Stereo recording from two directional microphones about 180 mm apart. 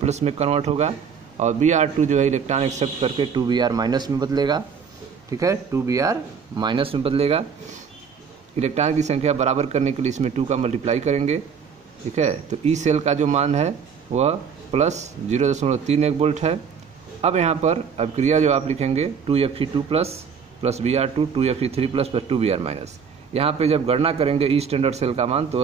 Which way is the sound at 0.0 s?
35° right (ahead or behind).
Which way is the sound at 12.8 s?
40° right (ahead or behind).